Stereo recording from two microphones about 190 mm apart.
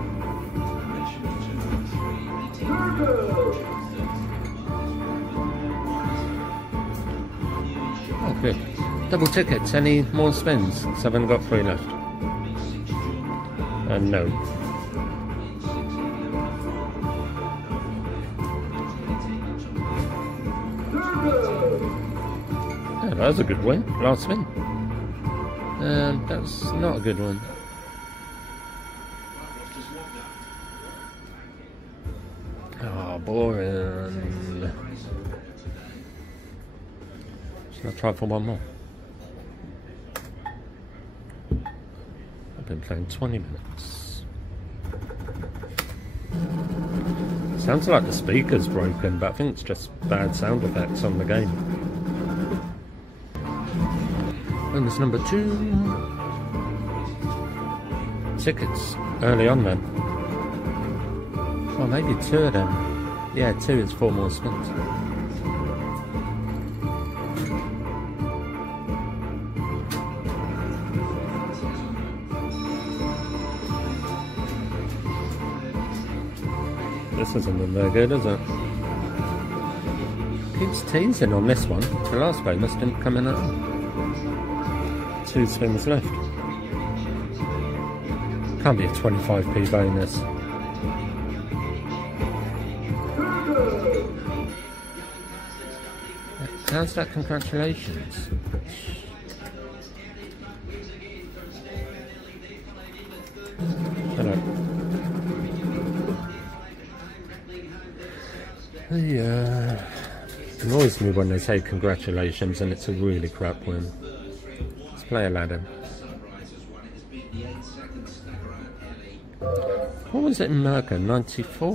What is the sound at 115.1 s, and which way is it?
Speech, 10° left (ahead or behind).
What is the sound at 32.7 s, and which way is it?
Speech, 10° left (ahead or behind).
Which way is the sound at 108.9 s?
10° left (ahead or behind).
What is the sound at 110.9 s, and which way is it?
Speech, 5° left (ahead or behind).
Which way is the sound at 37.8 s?
5° left (ahead or behind).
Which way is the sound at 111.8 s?
5° right (ahead or behind).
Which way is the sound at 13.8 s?
5° left (ahead or behind).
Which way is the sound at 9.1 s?
5° left (ahead or behind).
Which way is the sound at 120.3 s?
5° left (ahead or behind).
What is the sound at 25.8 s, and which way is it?
Speech, 5° left (ahead or behind).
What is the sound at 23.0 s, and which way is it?
Speech, 5° left (ahead or behind).